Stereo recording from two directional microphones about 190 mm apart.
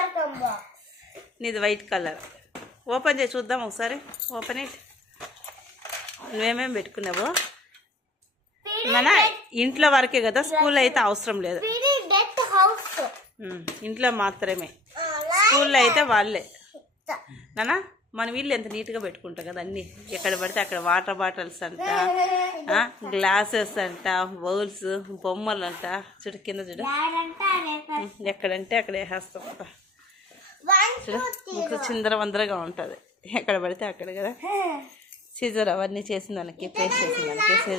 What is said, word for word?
నీది white colour. Open చేసి చూద్దాం ఒకసారి. Open it. నువ్వేమేమి పెట్టుకున్నావు? మన ఇంట్లో వరకే కదా, స్కూల్లో అయితే అవసరం లేదు. ఇంట్లో మాత్రమే, స్కూల్లో అయితే వాళ్ళే నానా. మన వీళ్ళు ఎంత నీట్గా పెట్టుకుంటాం కదా అన్నీ. ఎక్కడ పడితే అక్కడ వాటర్ బాటిల్స్ అంట, గ్లాసెస్ అంట, బౌల్స్, బొమ్మలు అంట. చూడు కింద చూడు, ఎక్కడంటే అక్కడ వేసేస్తాం. చూడు ముక్కు చిందర వందరగా ఉంటుంది, ఎక్కడ పడితే అక్కడ కదా. సీజర్ అవన్నీ చేసిన దానికి, పేస్ట్ చేసిన దానికి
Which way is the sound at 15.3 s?
20° right (ahead or behind).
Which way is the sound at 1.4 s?
Centre (ahead or behind).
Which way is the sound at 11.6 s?
20° right (ahead or behind).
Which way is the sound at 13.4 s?
10° right (ahead or behind).